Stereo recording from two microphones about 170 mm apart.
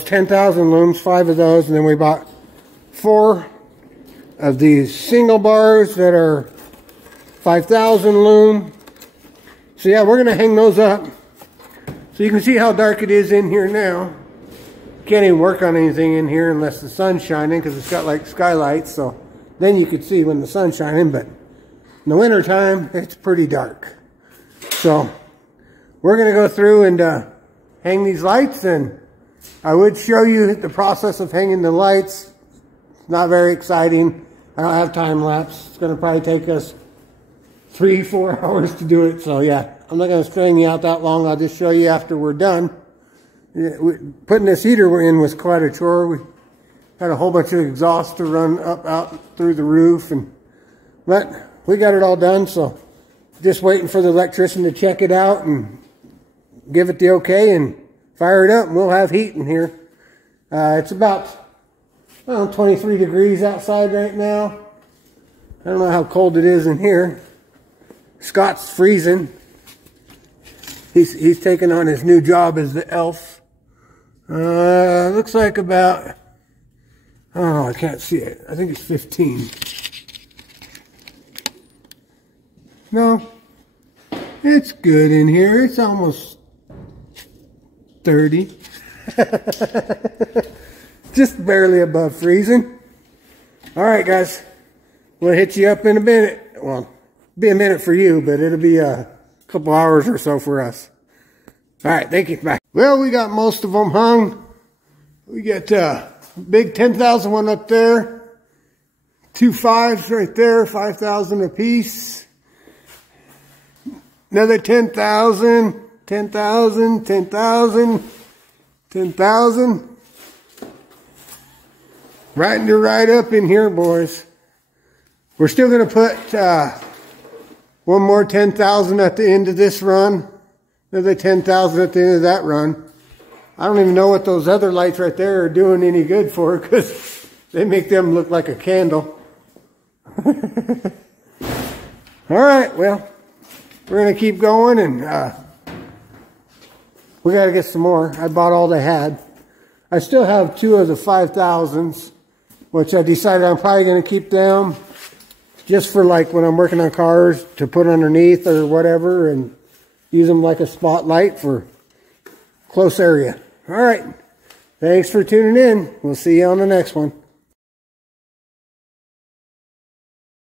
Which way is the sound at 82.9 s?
60° left (ahead or behind).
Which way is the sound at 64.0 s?
20° right (ahead or behind).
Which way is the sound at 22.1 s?
35° right (ahead or behind).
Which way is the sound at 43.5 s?
20° right (ahead or behind).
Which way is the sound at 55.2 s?
20° right (ahead or behind).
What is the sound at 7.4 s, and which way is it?
A man's voice, 5° right (ahead or behind).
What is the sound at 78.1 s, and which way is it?
Speech, 20° left (ahead or behind).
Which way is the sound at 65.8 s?
30° right (ahead or behind).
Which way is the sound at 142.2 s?
5° right (ahead or behind).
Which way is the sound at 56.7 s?
20° right (ahead or behind).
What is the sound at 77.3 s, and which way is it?
Speech, 15° left (ahead or behind).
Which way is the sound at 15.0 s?
10° right (ahead or behind).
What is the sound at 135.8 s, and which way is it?
A man's voice, 10° right (ahead or behind).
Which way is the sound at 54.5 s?
35° right (ahead or behind).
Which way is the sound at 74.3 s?
Centre (ahead or behind).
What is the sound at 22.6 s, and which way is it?
Speech, 20° right (ahead or behind).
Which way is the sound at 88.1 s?
90° left.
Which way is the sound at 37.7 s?
35° right (ahead or behind).